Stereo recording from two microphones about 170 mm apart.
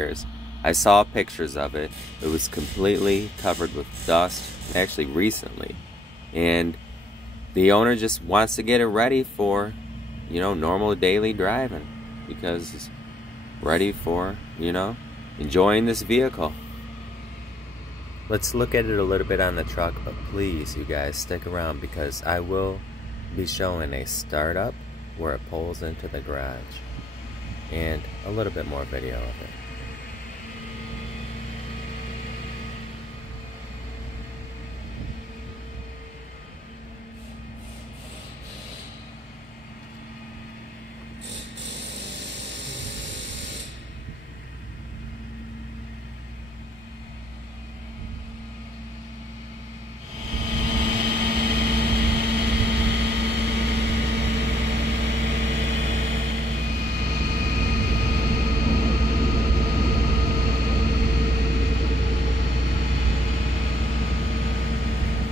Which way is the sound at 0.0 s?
5° left (ahead or behind).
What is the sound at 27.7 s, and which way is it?
Speech, 20° left (ahead or behind).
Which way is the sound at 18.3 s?
20° left (ahead or behind).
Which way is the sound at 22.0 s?
20° left (ahead or behind).